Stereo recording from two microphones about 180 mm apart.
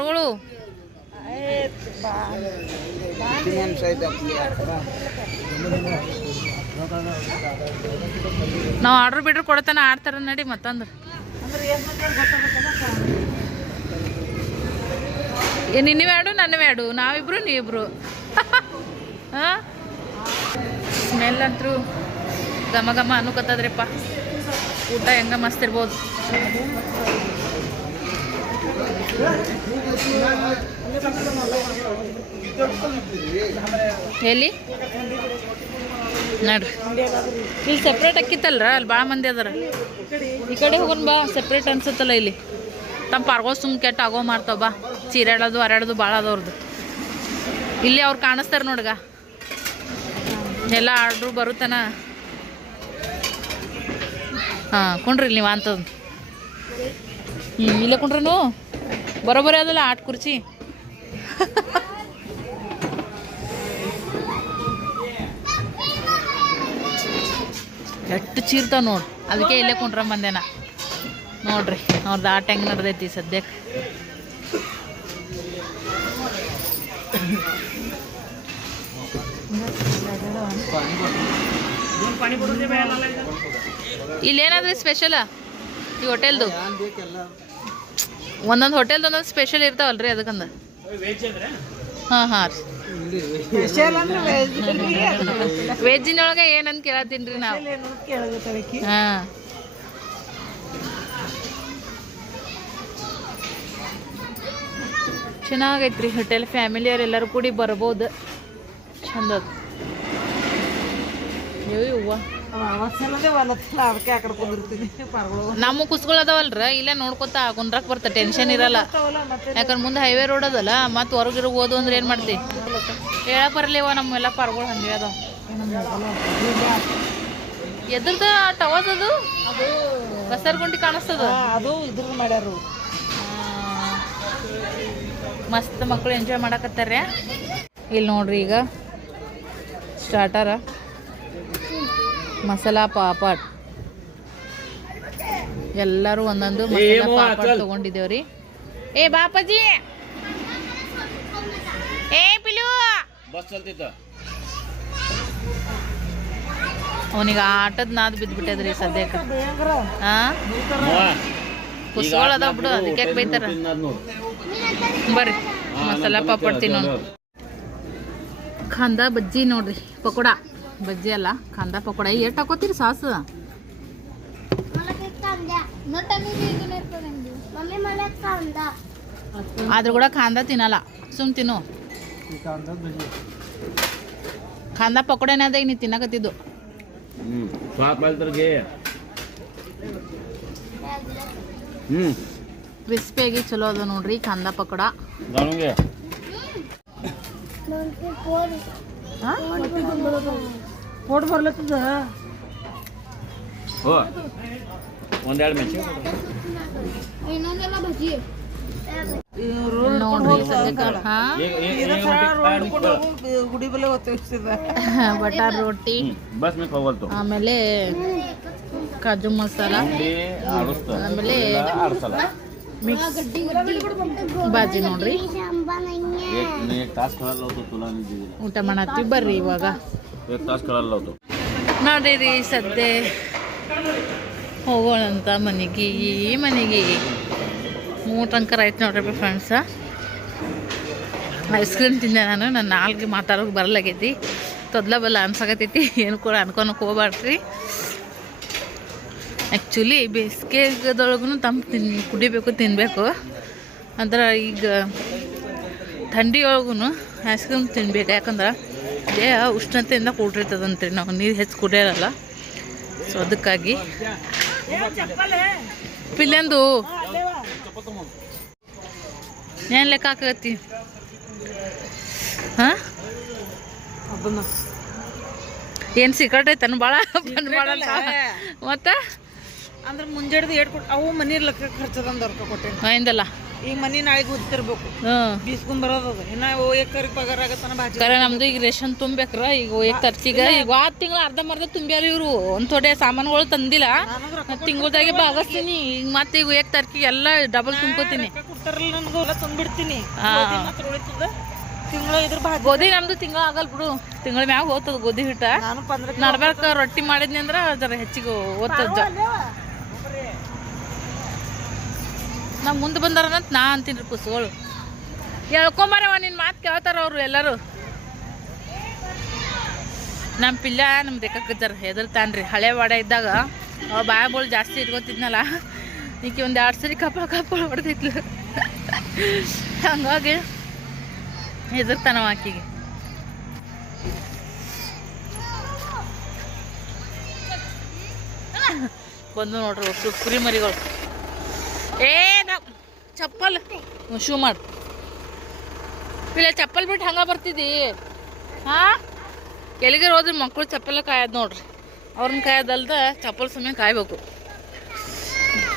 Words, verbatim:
ओळू ನಾವು ಆರ್ಡರ್ ಬಿಟ್ರೆ ಕೊಡ್ತಾನ ಆಡ್ತಾರ ನಡಿ ಮತ್ತಂದ್ರೆ ನಿನ್ನ ಬೇಡು ನನ್ನ ಬೇಡು ನಾವಿಬ್ರು ನೀವಿಬ್ರು ಹಾಂ ಸ್ಮೆಲ್ ಅಂತೂ ಘಮ ಘಮ ಅನ್ಕೋತದ್ರಿಪ್ಪ ಊಟ ಹೆಂಗ ಮಸ್ತ್ ಇರ್ಬೋದು ಎಲ್ಲಿ ನೋಡ್ರಿ ಇಲ್ಲಿ ಸಪ್ರೇಟ್ ಅಕ್ಕಿತ್ತಲ್ರ ಅಲ್ಲಿ ಭಾಳ ಮಂದಿ ಅದಾರ ಈ ಕಡೆ ಹೋಗೋಣ ಬಾ ಸಪ್ರೇಟ್ ಅನ್ಸುತ್ತಲ್ಲ ಇಲ್ಲಿ ತಮ್ಮ ಪಾರ್ಗೋ ಸುಮ್ ಕೆಟ್ಟ ಆಗೋ ಮಾಡ್ತಾವ ಬಾ ಚೀರಾಡೋದು ಹರಾಡೋದು ಭಾಳ ಅದವ್ರದ್ದು ಇಲ್ಲಿ ಅವ್ರು ಕಾಣಿಸ್ತಾರೆ ನೋಡ್ಗ ಎಲ್ಲ ಆರ್ಡ್ರು ಬರುತ್ತಾನ ಹಾಂ ಕುಣ್ರಿ ನೀವು ಅಂತದ್ದು ಹ್ಞೂ ಇಲ್ಲ ಕುಣ್ರನು ಬರೋಬ್ಬರಿ ಅದಲ್ಲ ಆಟ ಕುರ್ಚಿ ಎಷ್ಟು ಚೀರ್ತಾವ ನೋಡ್ರಿ ಅದಕ್ಕೆ ಇಲ್ಲೇ ಕುಂಡ್ರ ಬಂದೇನ ನೋಡ್ರಿ ಅವ್ರದ್ದು ಆಟ ಹೆಂಗೆ ನಡೆದೈತಿ ಸದ್ಯಕ್ಕೆ ಇಲ್ಲೇನಾದ್ರಿ ಸ್ಪೆಷಲ ಈ ಹೋಟೆಲ್ದು ಒಂದೊಂದು ಹೋಟೆಲ್ದು ಒಂದೊಂದು ಸ್ಪೆಷಲ್ ಇರ್ತಾವಲ್ರಿ ಅದಕ್ಕಂದ ಹಾಂ ಹಾಂ ರೀ ವೆಜ್ಜಿನೊಳಗೆ ಏನಂತ ಕೇಳತ್ತೀನಿ ರೀ ನಾವು ಹಾಂ ಚೆನ್ನಾಗೈತ್ರಿ ಹೋಟೆಲ್ ಫ್ಯಾಮಿಲಿಯವ್ರು ಎಲ್ಲರೂ ಕೂಡಿ ಬರ್ಬೋದು ಚಂದ ಹೂವ ನಮ್ಮ ಕುಸ್ಗಳು ಅದಾವಲ್ರ ಇಲ್ಲೇ ನೋಡ್ಕೊತಾ ಕುಂದ್ರಾಕ್ ಬರ್ತ ಟೆನ್ಷನ್ ಇರಲ್ಲ ಯಾಕಂದ್ರೆ ಮುಂದೆ ಹೈವೇ ರೋಡ್ ಅದಲ್ಲ ಮತ್ತೆ ಹೊರಗಿರೋ ಹೋದು ಅಂದ್ರೆ ಏನು ಮಾಡ್ತಿ ಹೇಳಕ್ ಬರಲಿವ ನಮ್ಮೆಲ್ಲ ಪಾರ್ಗಳು ಹಂಗೆ ಅದಾವ ಎದ್ರದ ಟವಸ್ ಅದು ಕಸರ್ಗುಂಡಿ ಕಾಣಿಸ್ತದ ಅದು ಇದ್ರ ಮಾಡ್ಯಾರು ಮಸ್ತ್ ಮಕ್ಕಳು ಎಂಜಾಯ್ ಮಾಡಕತ್ತಾರ ಇಲ್ಲಿ ನೋಡ್ರಿ ಈಗ ಸ್ಟಾರ್ಟರ ಮಸಾಲಾ ಪಾಪಡ್ ಎಲ್ಲರೂ ಒಂದೊಂದು ಮಸಾಲಾ ಪಾಪಡ್ ತಗೊಂಡಿದ್ದೇವ್ರಿ ಏ ಬಾಪಾಜಿ ಏ ಪಿಲು ಅವನಿಗೆ ಆಟದ ನಾದ್ ಬಿದ್ಬಿಟ್ಟದ್ರಿ ಸದ್ಯಕ್ಕೆ ಹಾ ಕುಸ್ಕೊಳ ಅದಾವ ಬಿಡು ಅದಕ್ಕೆ ಬೈತಾರ ಬರ್ರಿ ಮಸಾಲಾ ಪಾಪಡ್ ತಿನ್ನೋಣ ಖಾಂದ ಬಜ್ಜಿ ನೋಡ್ರಿ ಪಕೋಡ ಬಜ್ಜಿ ಅಲ್ಲ ಖಾಂದ ಪಕೋಡ ಎಷ್ಟು ಹಾಕೋತೀರಿ ಸಾಸು ಆದ್ರೂ ಕೂಡ ಖಾಂದ ತಿನ್ನಲ್ಲ ಸುಮ್ ತಿನ್ನು ಖಾಂದ ಪಕೋಡ ಏನಾದ ನೀ ತಿನ್ನಕತ್ತಿದ್ದು हम्म स्वाद पाहिजे तर घे. हम्म ಕ್ರಿಸ್ಪಿಯಾಗಿ ಚಲೋ ಅದ ನೋಡ್ರಿ ಕಾಂದಾ ಪಕೋಡ. ಗಾಣುಗೆ ಹಾಂ ಪೋಟ್ ಬರ್ಲತ್ತದ. ಓ ಒಂದೆರಡು ಮೆಣಸಿನ ಇನ್ನೊಂದೆಲ್ಲ ಭಜಿ ಗುಡಿ ಬಲೆ ಬಟಾರ್ ರೋಟಿ ಆಮೇಲೆ ಕಾಜು ಮಸಾಲ ಆಮೇಲೆ ಮಿಕ್ಸ್ ಬಾಜಿ ನೋಡ್ರಿ ಊಟ ಮಾಡತ್ತೀವಿ ಬರ್ರಿ. ಇವಾಗ ನೋಡ್ರಿ ಸದ್ಯ ಹೋಗೋಣಂತ ಮನೆಗೆ ಮನೆಗೆ ಮೂರು ಟಂಕರ್ ಆಯ್ತು ನೋಡ್ರಿ ಫ್ರೆಂಡ್ಸ. ಐಸ್ ಕ್ರೀಮ್ ತಿಂದೆ ನಾನು. ನನ್ನ ನಾಲ್ಗೆ ಮಾತಾಡೋಕೆ ಬರಲಾಗೈತಿ. ತೊದ್ಲ ಬಲ್ಲ ಅನ್ಸಾಕತ್ತೈತಿ. ಏನು ಕೂಡ ಅನ್ಕೊಳಕ್ಕೆ ಹೋಗ್ಬಾರ್ದ್ರಿ. ಆ್ಯಕ್ಚುಲಿ ಬೇಸಿಗೆದೊಳಗೂ ತಂಪು ತಿನ್ ಕುಡಿಬೇಕು ತಿನ್ನಬೇಕು ಅಂದ್ರೆ ಈಗ ಥಂಡಿ ಒಳಗೂ ಐಸ್ ಕ್ರೀಮ್ ತಿನ್ಬೇಕು. ಯಾಕಂದ್ರೆ ದೇಹ ಉಷ್ಣತೆಯಿಂದ ಕೂಡಿರ್ತದಂತ್ರಿ. ನಾವು ನೀರು ಹೆಚ್ಚು ಕುಡಿಯೋಲ್ಲ. ಸೊ ಅದಕ್ಕಾಗಿ ಪಿಲ್ಲಂದು ಏನು ಲೆಕ್ಕ ಹಾಕತ್ತಿ ಹಾಂ ಏನು ಸೀಕ್ರೆಟ್ ಐತನ ಭಾಳ ಭಾಳ ಮತ್ತು ಅಂದ್ರೆ ಮುಂಜಾಡ್ದು ಏಟ್ ಕೊಟ್ಟು ಅವು ಮನಿ ಲೆಕ್ಕ ಖರ್ಚದಂದು ರೊಕ್ಕ ಕೊಟ್ಟೆ ಹಿಂದಲ್ಲ. ಈಗ ಮನಿ ನಾಳೆಗೆ ಉದ್ತಿರ್ಬೇಕು. ಹಾಂ ಬೀಸ್ಕೊಂಡ್ ಬರೋದು ಇನ್ನು ಒಯ್ಯಕ್ಕರಿಗೆ ಪಗಾರ ಆಗತ್ತಾನ ಬಾಜಿ ಕರೆ. ನಮ್ದು ಈಗ ರೇಷನ್ ತುಂಬೇಕ್ರ. ಈಗ ಒಯ್ಯಕ್ಕೆ ಖರ್ಚಿಗೆ ಈಗ ಆರು ತಿಂಗಳು ಅರ್ಧ ಮರ್ಧ ತುಂಬ್ಯಾರ ಇವರು. ಒಂದು ಥೋಡೆ ಸಾಮಾನುಗಳು ತಂದಿಲ್ಲ. ತಿಂಗಳದಾಗೆ ಭಾಗಸ್ತೀನಿ. ಈಗ ಮತ್ತೆ ಈಗ ಒಯ್ಯಕ್ಕೆ ತರ್ಕಿಗೆ ಎಲ್ಲ ಡಬಲ್ ತುಂಬ್ಕೋತೀನಿ. ಕೊಡ್ತಾರಲ್ಲ ನನಗೂ ಎಲ್ಲ ತುಂಬಿಡ್ತೀನಿ. ಹಾಂ ತಿಂಗಳು ಇದ್ರ ಗೋಧಿ ನಮ್ದು ತಿಂಗಳು ಆಗಲ್ಲ ಬಿಡು. ತಿಂಗಳ ಮ್ಯಾಗ ಹೋಗ್ತದ ಗೋಧಿ ಹಿಟ್ಟ. ನಡ್ಬಾರ್ಕ ರೊಟ್ಟಿ ಮಾಡಿದ್ನಿ ಅಂದ್ರೆ ಜರ ಹೆಚ್ಚಿಗೆ ಓದ್ತದ. ನಾ ಮುಂದೆ ಬಂದಾರಂತ ನಾ ಅಂತೀನಿ ರೀ. ಪುಸ್ಗಳು ಹೇಳ್ಕೊಂಬಾರವ ನಿನ್ನ ಮಾತು ಕೇಳ್ತಾರ ಅವರು ಎಲ್ಲರೂ. ನಮ್ಮ ಪಿಲ್ಲ ನಮ್ಮ ದೇಕಕ್ಕೆ ಜರ ಹೆದರ್ತಾನ್ರಿ. ಹಳೆ ವಾಡ ಇದ್ದಾಗ ಅವ ಬಾಯಗಳು ಜಾಸ್ತಿ ಇಟ್ಕೊತಿದ್ನಲ್ಲ. ಈಕೆ ಒಂದು ಎರಡು ಸರಿ ಕಪ್ಪಳ ಕಪ್ಪಳ ಹೊಡೆದಿದ್ಲು. ಹಂಗಾಗಿ ಹೆದರ್ತಾನವ ಆಕಿಗೆ. ಬಂದು ನೋಡ್ರಿ ಒಟ್ಟು ಕುರಿ ಮರಿಗಳು. ಏ ನಾ ಚಪ್ಪಲ್ ಶೂ ಮಾಡು. ಇಲ್ಲ ಚಪ್ಪಲ್ ಬಿಟ್ಟು ಹಂಗೆ ಬರ್ತಿದ್ದಿ. ಹಾಂ ಎಲ್ಲಿಗೆ ಹೋದ್ರಿ ಮಕ್ಕಳು ಚಪ್ಪಲ್ಲ ಕಾಯೋದು ನೋಡ್ರಿ. ಅವ್ರನ್ನ ಕಾಯೋದಲ್ದ ಚಪ್ಪಲ್ ಸಮಯ ಕಾಯ್ಬೇಕು.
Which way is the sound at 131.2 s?
35° left (ahead or behind).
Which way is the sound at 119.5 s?
10° left (ahead or behind).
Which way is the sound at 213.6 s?
40° right (ahead or behind).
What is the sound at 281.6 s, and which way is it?
Speech, 65° left (ahead or behind).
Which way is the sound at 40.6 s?
35° left (ahead or behind).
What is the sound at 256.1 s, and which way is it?
Speech, 10° left (ahead or behind).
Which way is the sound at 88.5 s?
15° left (ahead or behind).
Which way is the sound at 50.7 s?
5° left (ahead or behind).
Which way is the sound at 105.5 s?
5° right (ahead or behind).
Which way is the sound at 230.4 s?
35° left (ahead or behind).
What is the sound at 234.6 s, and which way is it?
Speech, 40° left (ahead or behind).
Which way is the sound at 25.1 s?
10° left (ahead or behind).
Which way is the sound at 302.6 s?
10° left (ahead or behind).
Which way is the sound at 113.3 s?
40° left (ahead or behind).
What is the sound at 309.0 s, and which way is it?
Speech, 10° right (ahead or behind).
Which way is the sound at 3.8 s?
60° left (ahead or behind).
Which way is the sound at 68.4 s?
20° left (ahead or behind).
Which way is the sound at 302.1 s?
30° left (ahead or behind).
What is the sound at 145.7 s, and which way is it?
Speech, 20° right (ahead or behind).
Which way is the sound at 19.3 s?
10° left (ahead or behind).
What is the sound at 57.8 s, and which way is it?
A woman's voice, 30° left (ahead or behind).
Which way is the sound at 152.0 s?
5° left (ahead or behind).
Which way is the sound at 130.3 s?
5° left (ahead or behind).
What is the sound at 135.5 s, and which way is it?
Speech, 10° left (ahead or behind).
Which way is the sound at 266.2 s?
20° left (ahead or behind).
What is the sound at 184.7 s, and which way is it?
A woman's voice, 40° right (ahead or behind).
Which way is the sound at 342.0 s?
10° left (ahead or behind).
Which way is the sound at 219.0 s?
20° right (ahead or behind).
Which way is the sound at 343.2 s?
15° left (ahead or behind).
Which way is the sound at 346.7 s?
25° left (ahead or behind).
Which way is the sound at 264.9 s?
60° left (ahead or behind).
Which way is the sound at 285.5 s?
40° left (ahead or behind).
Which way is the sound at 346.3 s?
5° left (ahead or behind).